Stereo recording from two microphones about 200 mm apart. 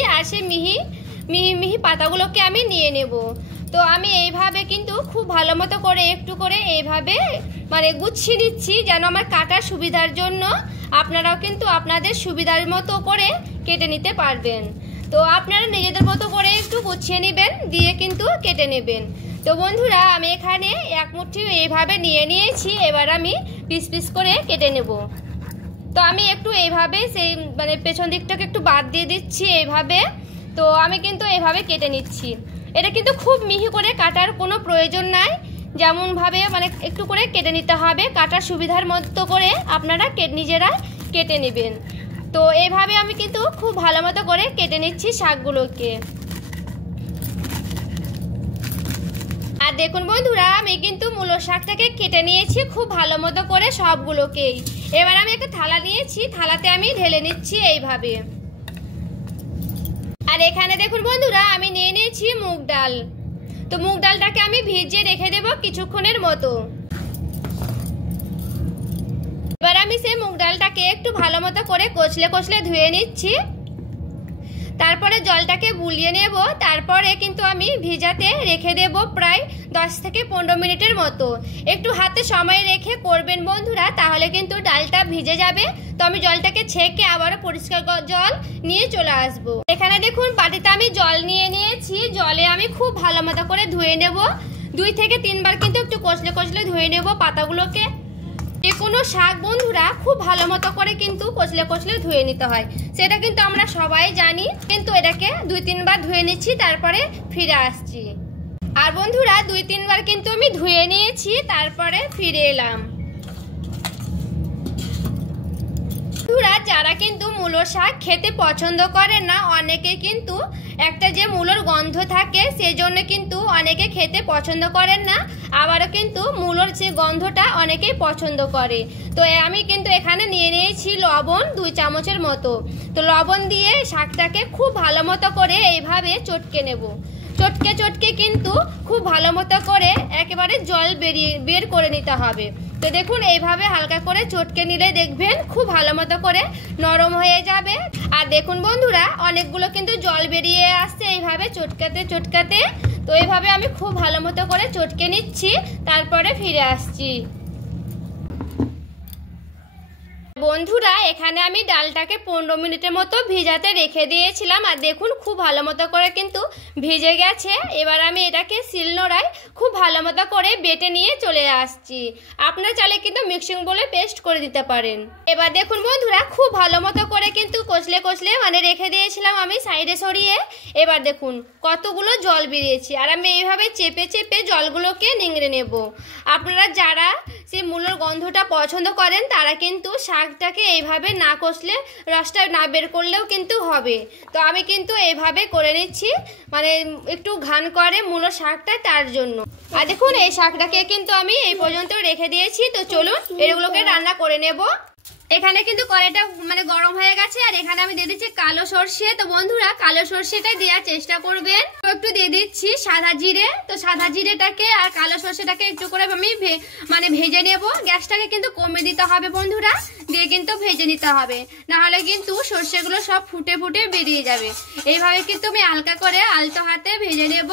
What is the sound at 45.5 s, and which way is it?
Speech, 30° left (ahead or behind).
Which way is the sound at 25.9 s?
30° left (ahead or behind).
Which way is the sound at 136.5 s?
30° left (ahead or behind).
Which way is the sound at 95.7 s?
35° left (ahead or behind).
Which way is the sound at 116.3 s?
35° left (ahead or behind).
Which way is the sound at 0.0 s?
35° left (ahead or behind).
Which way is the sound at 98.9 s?
35° left (ahead or behind).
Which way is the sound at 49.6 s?
35° left (ahead or behind).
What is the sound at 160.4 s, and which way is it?
A woman's voice, 30° left (ahead or behind).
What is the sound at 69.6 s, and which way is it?
A woman's voice, 35° left (ahead or behind).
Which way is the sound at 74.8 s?
35° left (ahead or behind).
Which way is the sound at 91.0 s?
30° left (ahead or behind).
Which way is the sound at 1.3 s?
35° left (ahead or behind).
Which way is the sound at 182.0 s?
35° left (ahead or behind).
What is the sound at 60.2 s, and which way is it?
A woman's voice, 40° left (ahead or behind).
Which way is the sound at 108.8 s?
40° left (ahead or behind).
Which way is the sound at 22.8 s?
35° left (ahead or behind).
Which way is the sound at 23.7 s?
30° left (ahead or behind).